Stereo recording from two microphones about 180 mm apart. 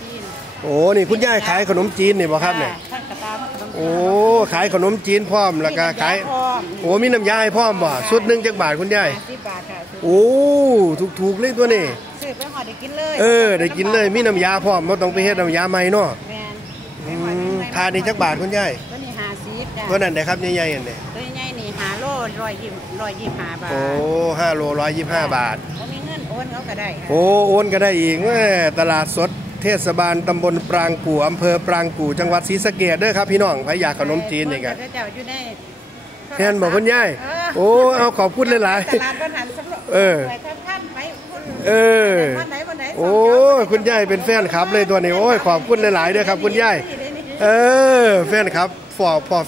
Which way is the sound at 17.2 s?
5° right (ahead or behind).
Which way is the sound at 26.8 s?
10° right (ahead or behind).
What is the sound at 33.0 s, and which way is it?
A woman's voice, 10° right (ahead or behind).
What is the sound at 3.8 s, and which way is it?
Speech, 10° right (ahead or behind).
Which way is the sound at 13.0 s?
15° right (ahead or behind).